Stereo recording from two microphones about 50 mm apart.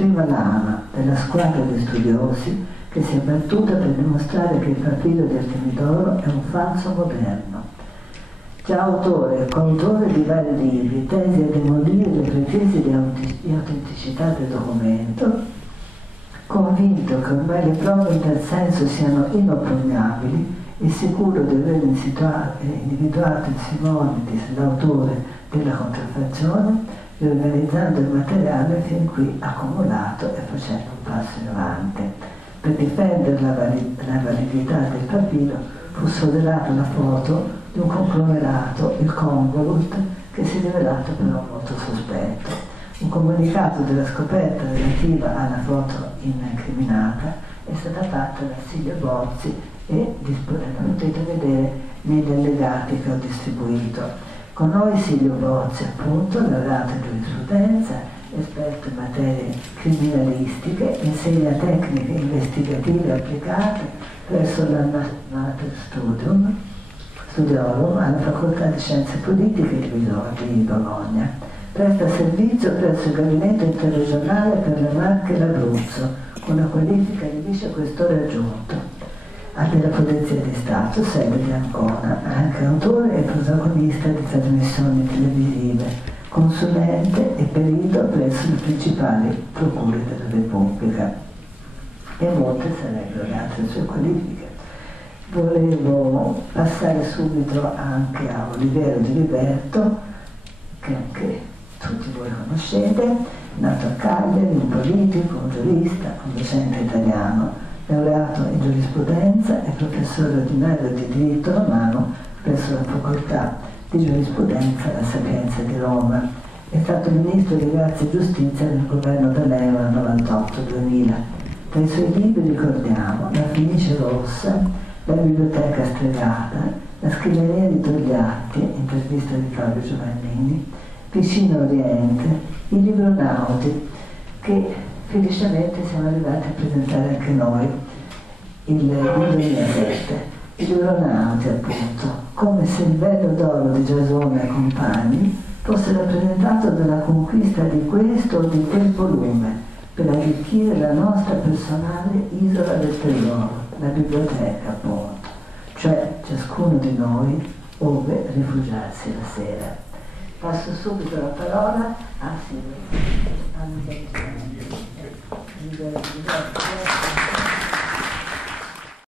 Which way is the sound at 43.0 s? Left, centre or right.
Centre.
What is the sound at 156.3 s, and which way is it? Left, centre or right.
A man's voice, centre.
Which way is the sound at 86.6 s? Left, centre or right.
Centre.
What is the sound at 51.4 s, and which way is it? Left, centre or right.
Speech, centre.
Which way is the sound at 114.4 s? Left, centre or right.
Centre.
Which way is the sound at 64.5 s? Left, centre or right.
Centre.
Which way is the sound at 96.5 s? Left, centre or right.
Right.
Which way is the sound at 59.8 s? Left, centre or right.
Centre.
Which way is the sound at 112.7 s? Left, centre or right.
Centre.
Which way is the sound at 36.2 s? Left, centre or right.
Centre.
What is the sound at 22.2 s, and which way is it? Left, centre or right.
A man's voice, centre.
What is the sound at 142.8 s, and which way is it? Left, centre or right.
Speech, centre.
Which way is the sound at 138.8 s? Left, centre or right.
Centre.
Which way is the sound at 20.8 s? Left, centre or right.
Right.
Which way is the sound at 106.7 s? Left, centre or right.
Centre.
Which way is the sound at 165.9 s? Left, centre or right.
Centre.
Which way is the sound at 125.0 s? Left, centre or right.
Centre.